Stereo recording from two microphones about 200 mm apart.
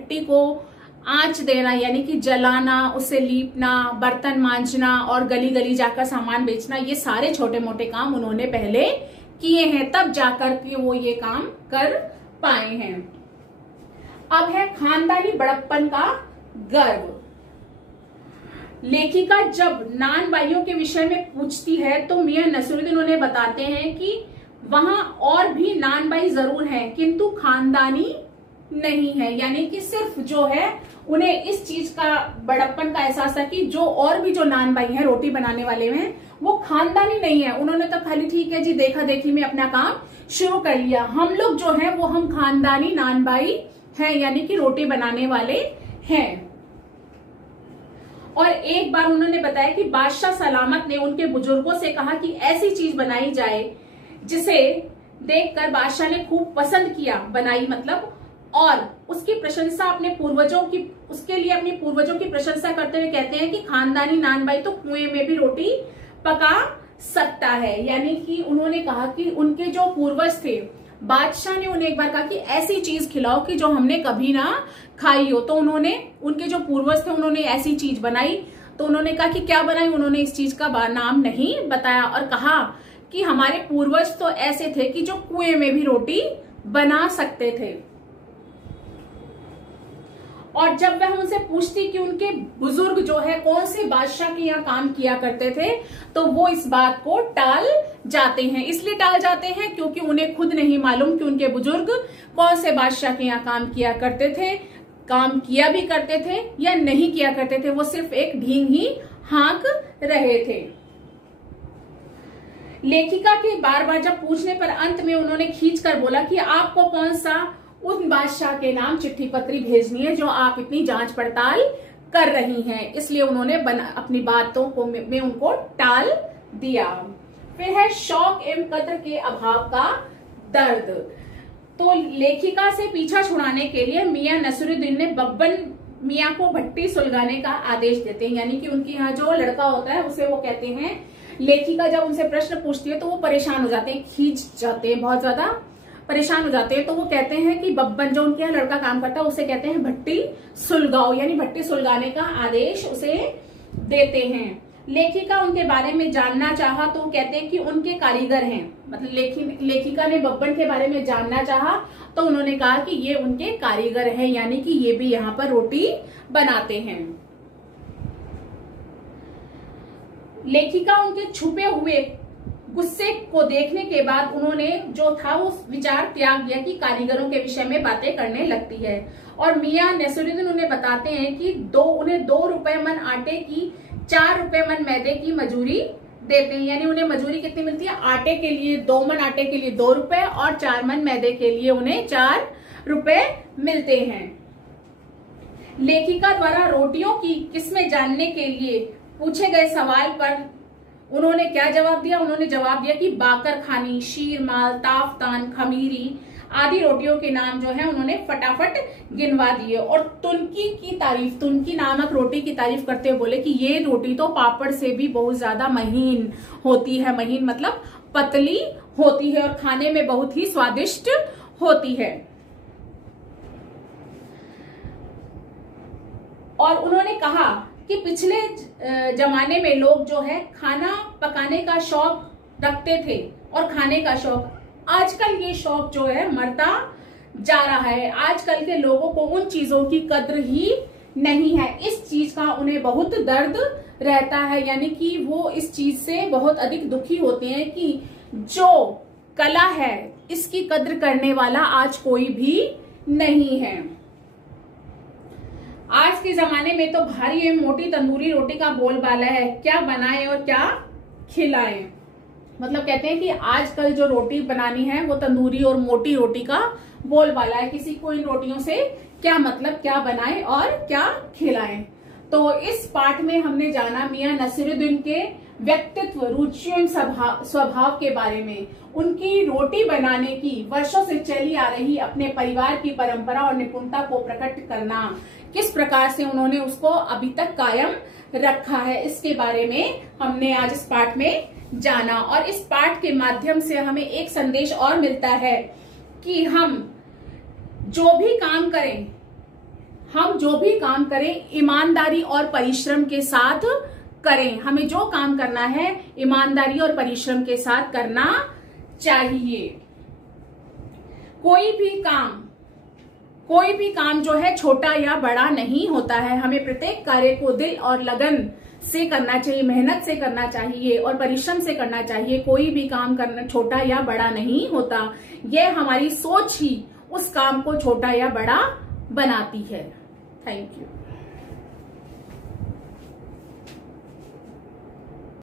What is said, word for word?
मिट्टी को आंच देना यानी कि जलाना, उसे लीपना, बर्तन मांजना और गली गली जाकर सामान बेचना, ये सारे छोटे मोटे काम उन्होंने पहले किए हैं, तब जाकर के वो ये काम कर पाए हैं। अब है खानदानी बड़प्पन का गर्व। लेखिका जब नान बाइयों के विषय में पूछती है तो मियां नसीरुद्दीन उन्हें बताते हैं कि वहां और भी नान बाई जरूर हैं किंतु खानदानी नहीं है, यानी कि सिर्फ जो है उन्हें इस चीज का बड़प्पन का एहसास है कि जो और भी जो नान बाई हैं रोटी बनाने वाले हैं वो खानदानी नहीं है। उन्होंने तो खाली ठीक है जी देखा देखी में अपना काम शुरू कर लिया, हम लोग जो है वो हम खानदानी नान बाई हैं यानी कि रोटी बनाने वाले हैं। और एक बार उन्होंने बताया कि बादशाह सलामत ने उनके बुजुर्गों से कहा कि ऐसी चीज बनाई जाए जिसे देखकर बादशाह ने खूब पसंद किया, बनाई मतलब, और उसकी प्रशंसा अपने पूर्वजों की उसके लिए अपने पूर्वजों की प्रशंसा करते हुए कहते हैं कि खानदानी नान बाई तो कुएं में भी रोटी पका सकता है। यानी कि उन्होंने कहा कि उनके जो पूर्वज थे, बादशाह ने उन्हें एक बार कहा कि ऐसी चीज खिलाओ कि जो हमने कभी ना खाई हो, तो उन्होंने उनके जो पूर्वज थे उन्होंने ऐसी चीज बनाई, तो उन्होंने कहा कि क्या बनाई, उन्होंने इस चीज का नाम नहीं बताया और कहा कि हमारे पूर्वज तो ऐसे थे कि जो कुएं में भी रोटी बना सकते थे। और जब वह उनसे पूछती कि उनके बुजुर्ग जो है कौन से बादशाह के यहाँ काम किया करते थे, तो वो इस बात को टाल जाते हैं। इसलिए टाल जाते हैं क्योंकि उन्हें खुद नहीं मालूम कि उनके बुजुर्ग कौन से बादशाह के यहाँ काम किया करते थे, काम किया भी करते थे या नहीं किया करते थे, वो सिर्फ एक ढींग ही हाँक रहे थे। लेखिका के बार बार जब पूछने पर अंत में उन्होंने खींचकर बोला कि आपको कौन सा उन बादशाह के नाम चिट्ठी पत्री भेजनी है जो आप इतनी जांच पड़ताल कर रही हैं, इसलिए उन्होंने बना, अपनी बातों को में उनको टाल दिया। फिर है शौक एवं कद्र के अभाव का दर्द। तो लेखिका से पीछा छुड़ाने के लिए मियां नसीरुद्दीन ने बब्बन मियां को भट्टी सुलगाने का आदेश देते हैं, यानी कि उनके यहाँ जो लड़का होता है उसे वो कहते हैं, लेखिका जब उनसे प्रश्न पूछती है तो वो परेशान हो जाते हैं, खींच जाते हैं, बहुत ज्यादा परेशान हो जाते हैं, तो वो कहते हैं कि बब्बन जो उनके यहाँ लड़का काम करता है उसे कहते हैं भट्टी सुलगाओ, यानी भट्टी सुलगाने का आदेश उसे देते हैं। लेखिका उनके बारे में जानना चाहा तो वो कहते हैं कि उनके कारीगर हैं, मतलब लेखि, लेखिका ने बब्बन के बारे में जानना चाहा तो उन्होंने कहा कि ये उनके कारीगर हैं, यानी कि ये भी यहाँ पर रोटी बनाते हैं। लेखिका उनके छुपे हुए गुस्से को देखने के बाद उन्होंने जो था वो विचार त्याग दिया कि कारीगरों के विषय में बातें करने लगती है। और मियां नसीरुद्दीन उन्हें बताते हैं कि दो उन्हें दो रुपए मन आटे की, चार रुपए मन मैदे की मजूरी देते हैं। यानी उन्हें मजूरी कितनी मिलती है? आटे के लिए दो मन आटे के लिए दो रुपए और चार मन मैदे के लिए उन्हें चार रुपए मिलते हैं। लेखिका द्वारा रोटियों की किस्में जानने के लिए पूछे गए सवाल पर उन्होंने क्या जवाब दिया? उन्होंने जवाब दिया कि बाकर खानी, शीरमाल, ताफतान, खमीरी आदि रोटियों के नाम जो है उन्होंने फटाफट गिनवा दिए। और तुनकी की तारीफ, तुनकी नामक रोटी की तारीफ करते हुए बोले कि ये रोटी तो पापड़ से भी बहुत ज्यादा महीन होती है। महीन मतलब पतली होती है और खाने में बहुत ही स्वादिष्ट होती है। और उन्होंने कहा कि पिछले जमाने में लोग जो है खाना पकाने का शौक रखते थे और खाने का शौक, आजकल ये शौक जो है मरता जा रहा है। आजकल के लोगों को उन चीजों की कद्र ही नहीं है। इस चीज का उन्हें बहुत दर्द रहता है, यानी कि वो इस चीज से बहुत अधिक दुखी होते हैं कि जो कला है इसकी कद्र करने वाला आज कोई भी नहीं है। आज के जमाने में तो भारी एवं मोटी तंदूरी रोटी का बोलबाला है, क्या बनाएं और क्या खिलाएं। मतलब कहते हैं कि आजकल जो रोटी बनानी है वो तंदूरी और मोटी रोटी का बोलबाला है। किसी को इन रोटियों से क्या मतलब, क्या बनाएं और क्या खिलाएं। तो इस पाठ में हमने जाना मियां नसीरुद्दीन के व्यक्तित्व, रुचियों, स्वभाव के बारे में, उनकी रोटी बनाने की वर्षों से चली आ रही अपने परिवार की परंपरा और निपुणता को प्रकट करना, किस प्रकार से उन्होंने उसको अभी तक कायम रखा है, इसके बारे में हमने आज इस पाठ में जाना। और इस पाठ के माध्यम से हमें एक संदेश और मिलता है कि हम जो भी काम करें हम जो भी काम करें ईमानदारी और परिश्रम के साथ करें। हमें जो काम करना है ईमानदारी और परिश्रम के साथ करना चाहिए। कोई भी काम कोई भी काम जो है छोटा या बड़ा नहीं होता है। हमें प्रत्येक कार्य को दिल और लगन से करना चाहिए, मेहनत से करना चाहिए और परिश्रम से करना चाहिए। कोई भी काम करना छोटा या बड़ा नहीं होता। यह हमारी सोच ही उस काम को छोटा या बड़ा बनाती है। Thank you.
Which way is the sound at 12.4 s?
20° right (ahead or behind).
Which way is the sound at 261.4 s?
35° right (ahead or behind).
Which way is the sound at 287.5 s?
25° right (ahead or behind).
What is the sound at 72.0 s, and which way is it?
A woman's voice, 15° right (ahead or behind).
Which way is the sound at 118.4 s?
40° right (ahead or behind).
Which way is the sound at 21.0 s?
60° right (ahead or behind).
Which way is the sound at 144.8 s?
15° right (ahead or behind).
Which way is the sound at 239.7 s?
35° right (ahead or behind).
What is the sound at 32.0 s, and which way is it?
A woman's voice, centre (ahead or behind).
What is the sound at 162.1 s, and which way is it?
A woman's voice, 5° right (ahead or behind).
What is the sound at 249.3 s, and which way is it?
A woman's voice, centre (ahead or behind).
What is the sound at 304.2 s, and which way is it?
A woman's voice, 10° right (ahead or behind).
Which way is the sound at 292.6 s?
45° right (ahead or behind).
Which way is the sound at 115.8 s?
55° right (ahead or behind).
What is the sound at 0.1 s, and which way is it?
A woman's voice, centre (ahead or behind).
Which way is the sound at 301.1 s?
5° right (ahead or behind).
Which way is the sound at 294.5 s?
25° right (ahead or behind).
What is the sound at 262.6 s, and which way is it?
A woman's voice, 5° right (ahead or behind).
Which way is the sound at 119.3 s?
15° right (ahead or behind).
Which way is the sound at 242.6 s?
15° right (ahead or behind).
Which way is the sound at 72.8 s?
Centre (ahead or behind).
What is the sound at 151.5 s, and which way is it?
A woman's voice, 30° right (ahead or behind).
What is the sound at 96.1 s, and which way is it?
A woman's voice, centre (ahead or behind).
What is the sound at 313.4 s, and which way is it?
A woman's voice, centre (ahead or behind).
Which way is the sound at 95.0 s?
15° right (ahead or behind).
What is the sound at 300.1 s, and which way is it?
A woman's voice, 25° right (ahead or behind).